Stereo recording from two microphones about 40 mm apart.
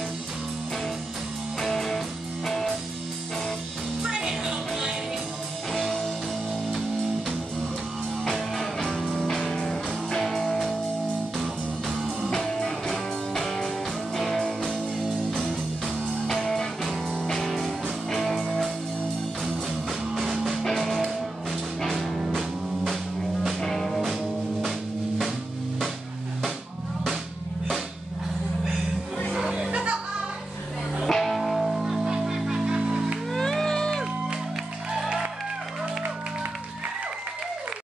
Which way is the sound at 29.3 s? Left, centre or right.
Centre.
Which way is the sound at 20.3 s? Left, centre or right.
Centre.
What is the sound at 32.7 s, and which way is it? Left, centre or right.
Music, right.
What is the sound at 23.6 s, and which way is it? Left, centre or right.
Music, centre.